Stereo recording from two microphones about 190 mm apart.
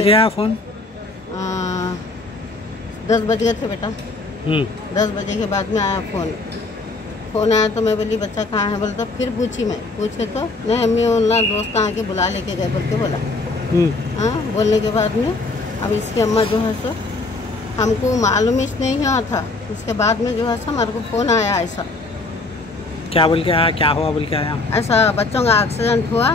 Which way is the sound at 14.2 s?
20° left (ahead or behind).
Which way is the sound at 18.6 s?
40° left (ahead or behind).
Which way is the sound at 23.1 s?
30° left (ahead or behind).